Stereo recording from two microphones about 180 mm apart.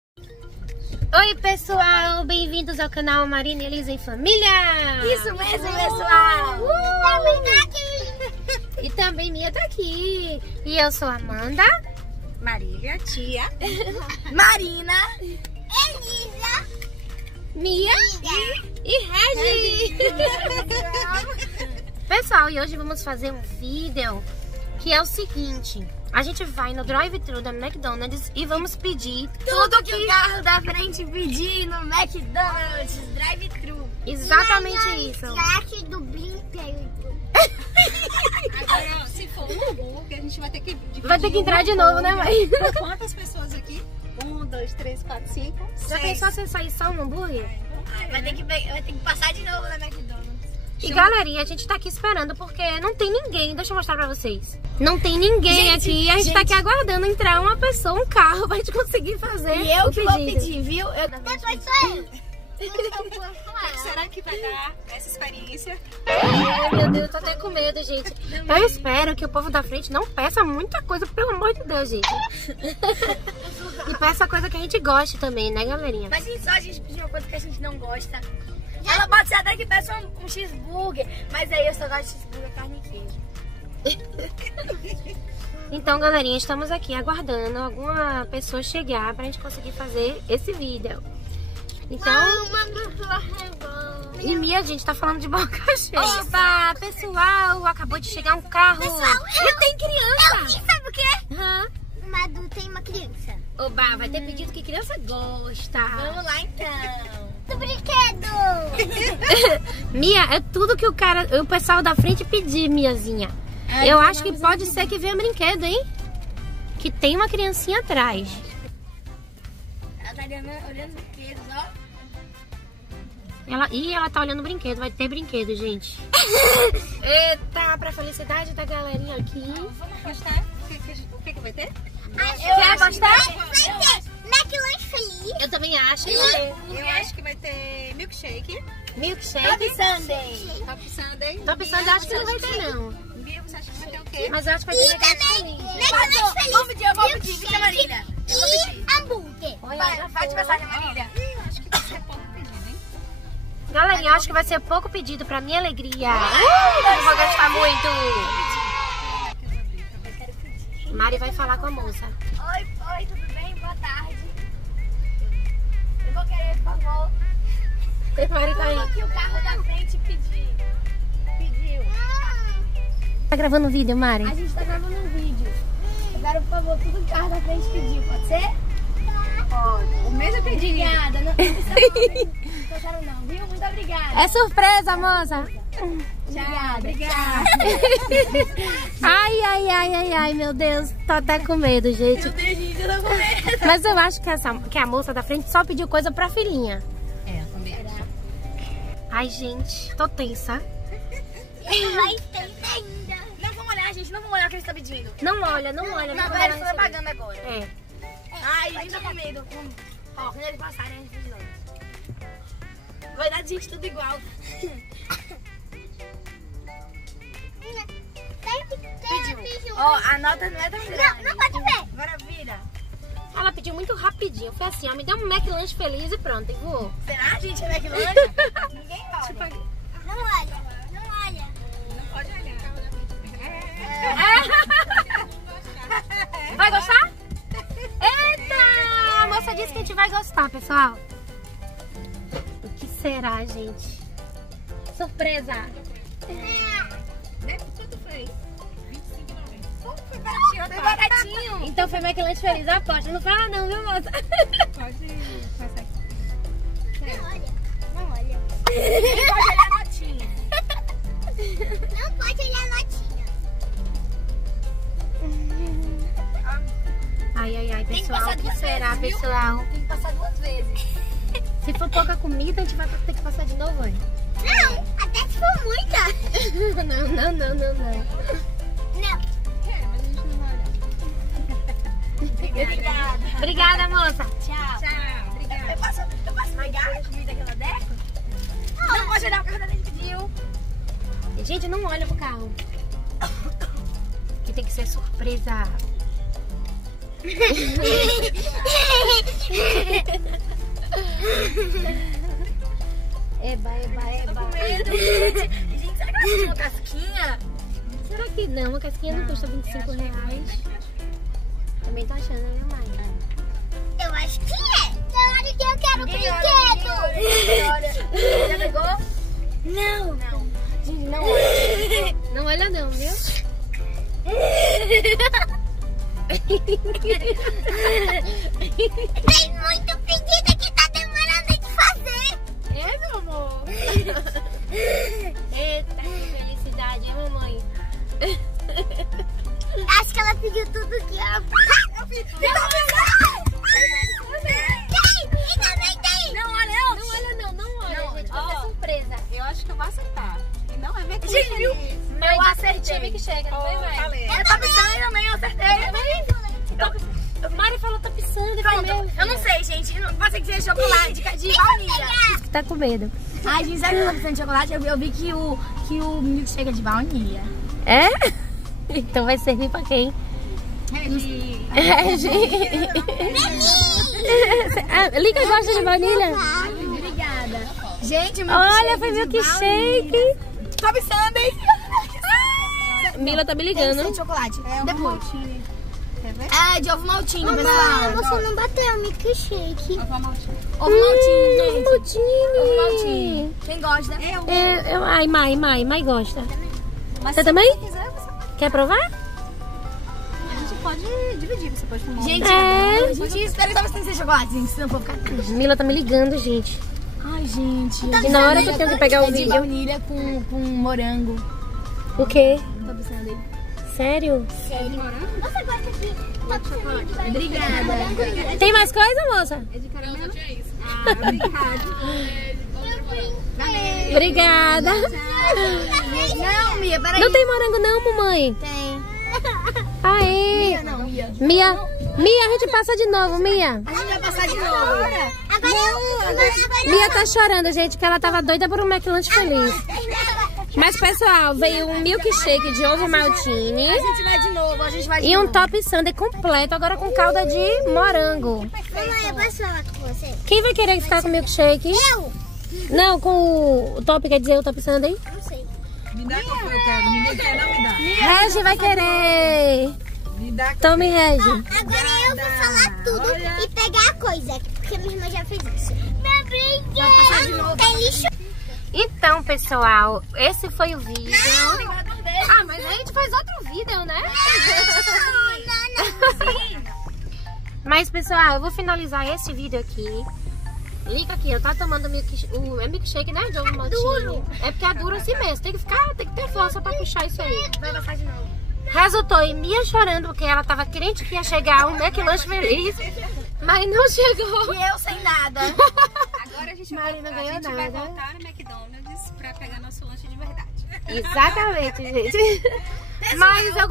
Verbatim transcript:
Oi pessoal, bem-vindos ao canal Marina, Elisa e Família! Isso mesmo, pessoal! Uh! Também tá aqui! E também Mia tá aqui! E eu sou a Amanda, Marília, tia, Marina, Elisa, Mia e, e Regi! Pessoal, e hoje vamos fazer um vídeo que é o seguinte: a gente vai no drive-thru da McDonald's e vamos pedir tudo, tudo que o carro da frente pedir no McDonald's drive-thru. Exatamente não, isso. Traque do brinquedo. Agora, se for um hambúrguer, a gente vai ter que dividir. Vai ter que entrar um de novo, né, mãe? Quantas pessoas aqui? Um, dois, três, quatro, cinco, Já seis. pensou você sair só um hambúrguer? Ai, vai, ter que, vai ter que passar de novo na McDonald's. E galerinha, a gente tá aqui esperando porque não tem ninguém. Deixa eu mostrar pra vocês. Não tem ninguém gente, aqui. A gente, gente tá aqui aguardando entrar uma pessoa, um carro, pra gente conseguir fazer e eu o que pedido. vou pedir, viu? Eu... Depois sou eu. O que será que vai dar essa experiência? Ai, meu Deus, eu tô até com medo, gente. Eu espero que o povo da frente não peça muita coisa, pelo amor de Deus, gente. E peça coisa que a gente goste também, né, galerinha? Mas se só a gente pedir uma coisa que a gente não gosta... Ela pode ser até que peça um, um cheeseburger, mas aí eu só gosto de cheeseburger, carne e queijo. Então, galerinha, estamos aqui aguardando alguma pessoa chegar pra gente conseguir fazer esse vídeo. Então... E Mia, a gente tá falando de boca cheia. Opa, pessoal, acabou de chegar um carro. Pessoal, eu, e tem criança. Eu vi, sabe o quê? Uhum. Uma adulta e uma criança. Oba, vai ter pedido que criança gosta. Vamos lá, então. Do brinquedo. Mia, é tudo que o cara, o pessoal da frente pedir, Miazinha. Ai, eu acho que pode ser que venha brinquedo, hein? Que tem uma criancinha atrás. Ela tá olhando, olhando os brinquedos, ó. Ela, ih, ela tá olhando o brinquedo, vai ter brinquedo, gente. Eita, pra felicidade da galerinha aqui. Vamos apostar? O que, que, o que, que vai ter? Ah, quer apostar? Vai ter McLanche feliz. Eu também acho. Eu, eu, eu acho que vai ter milkshake. Milkshake? Top Sunday. Top Sunday. Top Sunday acho que não vai ter, não. Bia, você acha que vai ter o quê? Mas eu acho que vai ter McLanche feliz. McLanche feliz. Vamos pedir, eu vou pedir. Fica, Marília. E hambúrguer. Vai, vai de passagem, Marília. Eu acho que vai ser pouco pedido, hein? Galerinha, acho que vai ser pouco pedido pra minha alegria. Uh, eu vou gastar muito. Mari vai falar com a moça. Oi, oi, tudo bem? Boa tarde. Eu vou querer, por favor. Mari tá aí. O que o carro da frente pedir. Pediu. Tá gravando vídeo, Mari? A gente tá gravando um vídeo. Agora, por favor, tudo que o carro da frente pediu, pode ser? Pode. O mesmo pedido. Obrigada. Não precisa não, não, viu? Muito obrigada. É surpresa, moça. Tchau, obrigada. Ai, ai, ai, ai, ai, meu Deus. Tô até com medo, gente. Meu Deus, gente, eu tô com medo. Mas eu acho que, essa, que a moça da frente só pediu coisa pra filhinha. É, também acho. Ai, gente, tô tensa. Vai tensa ainda. Não vamos olhar, gente, não vamos olhar o que ele tá pedindo. Não olha, não olha. Não, vai, ele tá pagando agora. É. Ai, gente, tô com medo. Ó, quando eles passarem, a gente pede logo. Vai dar gente tudo igual. Pediu. Ó, a nota não é tão grande. Não, não pode ver. Agora vira. Ela pediu muito rapidinho. Foi assim, ó, me deu um McLanche feliz e pronto, e voou. Será, gente, é McLanche? Ninguém olha. Não olha, não olha. Não pode olhar. É. Vai gostar? Eita! A moça disse que a gente vai gostar, pessoal. O que será, gente? Surpresa! Quanto foi? vinte e cinco reais. Foi baratinho, foi baratinho. Então foi McLanche feliz, aposta. Não fala não, viu, moça? Pode ir. Não olha. Não olha. Não pode olhar a notinha. Não pode olhar a notinha. Ai, ai, ai, pessoal, o que será, vezes, pessoal? Tem que passar duas vezes. Se for pouca comida, a gente vai ter que passar de novo, hein? Não, até se for muita. Não, não, não, não, não. Não. É, mas a gente não vai olhar. Obrigada. Obrigada, moça. Tchau. Tchau. Obrigada. Eu posso, eu posso pegar a comida que ela deco? Não, não pode olhar o carro da gente pediu. Gente, não olha pro carro. Que tem que ser surpresa. Eba, eba, eba. Tô com medo, gente. Gente, será que ela tem uma casquinha? Será que não? Uma casquinha não, não custa vinte e cinco reais. Também tô achando, né, mãe? Eu acho que é. Claro que eu quero brinquedo. Já pegou? Não. Não. Gente, não olha. Não olha não, viu? Tem muito pedido que tá demorando de fazer. É, meu amor? Eita, que felicidade, hein, mamãe? Acho que ela pediu tudo que ela... Tem! E também tem! Não olha, não! Não olha não, não olha, não, gente, vai ser surpresa. Eu acho que eu vou acertar. E não é Milk Shake. Viu? Mas eu acertei Milk Shake, não foi, velho? Eu tô pensando também, eu acertei. Eu, Mari falou tá pisando. Pronto, eu não sei, gente. Pode ser que seja chocolate de, de baunilha. Tá com medo. Ai, gente, sabe que eu tô pisando de chocolate? Eu, eu vi que o, que o milkshake é de baunilha. É? Então vai servir pra quem? Regi. Regi. A Lica gosta de baunilha? Obrigada. Gente, olha, foi milkshake. Tá pisando, hein? Mila tá me ligando. Tem de chocolate. É, depois. É, de ovo maltinho, pessoal. Você não bateu o milkshake. Ovo maltinho. Ovo maltinho, gente. Ovo maltinho. Ovo maltinho. Quem gosta? Eu. É, eu ai, Mai, Mai, Mai gosta. Mas você também? Quiser, você pode. Quer provar? A gente pode dividir, você pode fumar. Gente, é. gente espero que tava sem chocolate, gente, senão eu vou ficar triste. Mila tá me ligando, gente. Ai, gente. E na hora que eu tenho que pegar o vídeo. De baunilha com, com morango. O quê? Tô pensando aí. Sério? Sério. Você gosta de... Obrigada. Tem mais coisa, moça? É de caramelo? Não, é isso. Ah, obrigada. Obrigada. Não, Mia, peraí. Não tem morango não, mamãe? Tem. Aê. Mia, não, Mia. Mia, Mia, a gente passa de novo, Mia. A gente vai passar de novo. Agora, agora, Mia tá chorando, gente, que ela tava doida por um McLanche feliz. Mas, pessoal, veio um milkshake de ovo maltine. A gente vai de novo, a gente vai de E novo. um top sundae completo, agora com calda de morango. Mamãe, eu posso falar com você? Quem vai querer ficar com milkshake? Eu! Não, com o top, quer dizer o top sundae? Não sei. Me dá qual eu quero, ninguém quer, não me dá. Regi vai querer. Me dá. Tome, Regi. Ah, agora eu vou falar tudo Olha. e pegar a coisa, porque minha irmã já fez isso. Meu brinquedo! Tem lixo. Então, pessoal, esse foi o vídeo. Não. Ah, mas a gente faz outro vídeo, né? Não, não, não. Sim. Mas, pessoal, eu vou finalizar esse vídeo aqui. Liga aqui, eu tá tomando milk, o é milkshake, né? De ovo maltine. É porque é duro assim mesmo. Tem que ficar, tem que ter força pra puxar isso aí. Vai passar de novo. Resultou em Mia chorando porque ela tava crente que ia chegar um McLanche feliz, mas não chegou. E eu sem nada. Agora a gente, vai, a gente vai voltar no McDonald's pra pegar nosso lanche de verdade. Exatamente, gente. Mas eu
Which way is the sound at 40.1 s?
55° left (ahead or behind).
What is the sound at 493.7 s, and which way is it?
Speech, 20° right (ahead or behind).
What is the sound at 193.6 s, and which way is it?
A woman's voice, 15° left (ahead or behind).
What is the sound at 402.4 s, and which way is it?
Speech, 30° left (ahead or behind).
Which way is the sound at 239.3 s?
15° right (ahead or behind).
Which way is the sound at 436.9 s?
20° left (ahead or behind).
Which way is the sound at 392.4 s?
5° right (ahead or behind).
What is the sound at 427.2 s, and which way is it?
A woman's voice, 25° left (ahead or behind).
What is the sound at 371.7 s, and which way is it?
A woman's voice, 20° left (ahead or behind).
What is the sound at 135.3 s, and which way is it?
Speech, 20° right (ahead or behind).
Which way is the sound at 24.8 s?
Centre (ahead or behind).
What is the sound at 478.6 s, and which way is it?
Speech, 5° right (ahead or behind).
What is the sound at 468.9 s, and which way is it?
Speech, 5° left (ahead or behind).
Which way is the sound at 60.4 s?
40° left (ahead or behind).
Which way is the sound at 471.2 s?
40° left (ahead or behind).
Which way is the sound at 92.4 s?
10° left (ahead or behind).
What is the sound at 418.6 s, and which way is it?
A woman's voice, 35° left (ahead or behind).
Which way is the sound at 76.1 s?
35° left (ahead or behind).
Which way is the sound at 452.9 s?
25° left (ahead or behind).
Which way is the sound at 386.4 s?
20° left (ahead or behind).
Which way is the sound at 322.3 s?
20° right (ahead or behind).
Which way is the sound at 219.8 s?
15° left (ahead or behind).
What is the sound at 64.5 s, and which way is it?
Speech, 35° left (ahead or behind).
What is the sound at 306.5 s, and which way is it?
Speech, 20° left (ahead or behind).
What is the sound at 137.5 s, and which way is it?
Speech, 30° left (ahead or behind).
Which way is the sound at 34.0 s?
5° right (ahead or behind).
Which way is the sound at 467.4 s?
90° left.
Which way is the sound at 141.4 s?
15° right (ahead or behind).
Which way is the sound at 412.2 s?
40° left (ahead or behind).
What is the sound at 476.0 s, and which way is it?
Speech, 10° right (ahead or behind).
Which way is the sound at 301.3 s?
10° left (ahead or behind).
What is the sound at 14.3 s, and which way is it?
A child's voice, 20° left (ahead or behind).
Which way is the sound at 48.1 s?
35° left (ahead or behind).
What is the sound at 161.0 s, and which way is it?
Speech, 20° right (ahead or behind).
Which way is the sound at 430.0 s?
25° left (ahead or behind).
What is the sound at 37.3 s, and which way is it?
Hiccup, 20° right (ahead or behind).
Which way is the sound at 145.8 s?
10° left (ahead or behind).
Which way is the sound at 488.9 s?
5° right (ahead or behind).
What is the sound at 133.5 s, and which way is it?
Music, 10° left (ahead or behind).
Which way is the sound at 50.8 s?
5° right (ahead or behind).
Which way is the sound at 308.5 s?
25° right (ahead or behind).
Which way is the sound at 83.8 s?
20° right (ahead or behind).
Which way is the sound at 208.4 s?
40° left (ahead or behind).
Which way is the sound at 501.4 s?
10° right (ahead or behind).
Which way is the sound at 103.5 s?
25° right (ahead or behind).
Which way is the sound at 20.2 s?
30° left (ahead or behind).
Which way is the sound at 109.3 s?
5° right (ahead or behind).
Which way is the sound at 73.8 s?
15° right (ahead or behind).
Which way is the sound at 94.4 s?
10° right (ahead or behind).